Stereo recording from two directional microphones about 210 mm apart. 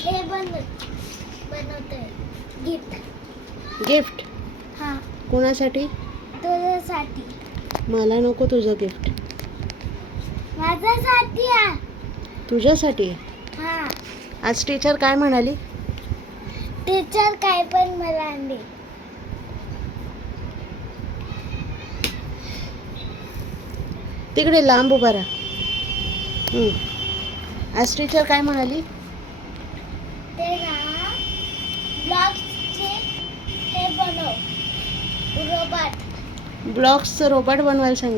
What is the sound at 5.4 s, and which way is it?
Speech, 30° right (ahead or behind).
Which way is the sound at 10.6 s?
10° right (ahead or behind).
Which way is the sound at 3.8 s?
20° right (ahead or behind).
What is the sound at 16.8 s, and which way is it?
Child singing, 20° right (ahead or behind).